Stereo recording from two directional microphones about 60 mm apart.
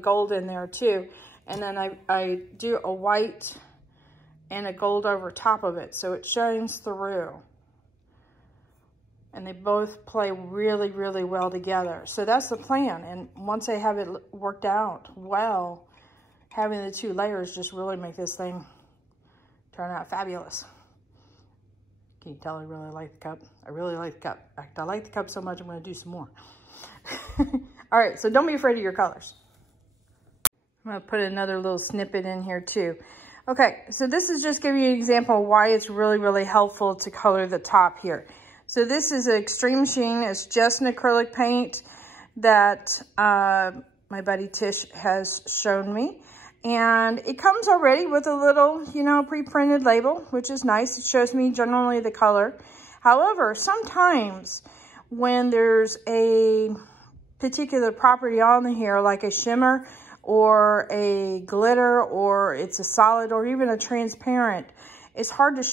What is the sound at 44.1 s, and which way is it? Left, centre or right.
A woman's voice, left.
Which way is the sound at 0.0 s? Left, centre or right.
Left.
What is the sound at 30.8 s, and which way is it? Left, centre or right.
A woman's voice, left.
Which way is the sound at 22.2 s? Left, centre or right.
Left.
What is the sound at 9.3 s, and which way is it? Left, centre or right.
A woman's voice, left.